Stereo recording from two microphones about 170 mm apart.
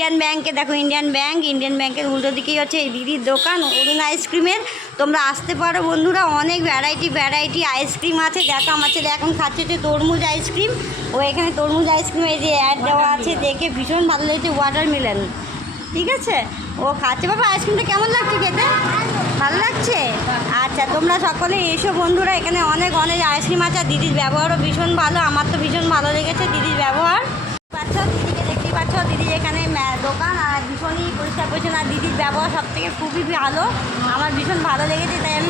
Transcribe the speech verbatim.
Indian ব্যাংকে দেখো, Indian bank Indian ব্যাংকের উল্টো দিকেই হচ্ছে এই দিদির দোকান অরুণ আইসক্রিমের। তোমরা আসতে পারো বন্ধুরা, অনেক ভ্যারাইটি ভ্যারাইটি আইসক্রিম আছে। দেখো আমার ছেলে এখন খাচ্ছে হচ্ছে তরমুজ আইসক্রিম। ও এখানে তরমুজ আইসক্রিম এই যে অ্যাড দেওয়া আছে, দেখে ভীষণ ভালো লেগেছে। ওয়াটারমেলন, ঠিক আছে, ও খাচ্ছে। বাবা আইসক্রিমটা কেমন লাগছে খেতে? ভালো লাগছে? আচ্ছা, তোমরা সকলে এসো বন্ধুরা, এখানে অনেক অনেক আইসক্রিম আছে। আর দিদির ব্যবহারও ভীষণ ভালো, আমার তো ভীষণ ভালো লেগেছে দিদির ব্যবহার। বাচ্চা দিদিকে দেখতেই পাচ্ছ, দিদি এখানে দোকান আর ভীষণই পরিষ্কার পরিচ্ছন্ন। আর দিদির ব্যবহার সব থেকে খুবই ভালো, আমার ভীষণ ভালো লেগেছে, তাই আমি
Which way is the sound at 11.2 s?
10° right (ahead or behind).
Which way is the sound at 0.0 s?
5° right (ahead or behind).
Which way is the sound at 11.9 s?
30° right (ahead or behind).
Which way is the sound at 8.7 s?
20° right (ahead or behind).